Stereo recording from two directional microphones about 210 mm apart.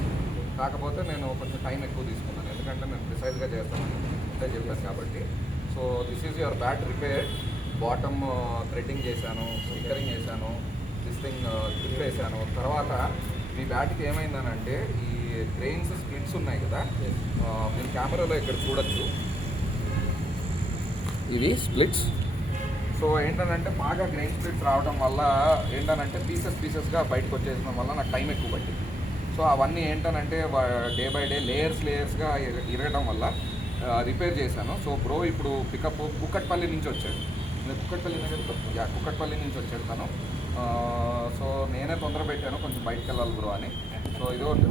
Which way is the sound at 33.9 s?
Centre (ahead or behind).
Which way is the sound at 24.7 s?
5° right (ahead or behind).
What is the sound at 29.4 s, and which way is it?
Speech, centre (ahead or behind).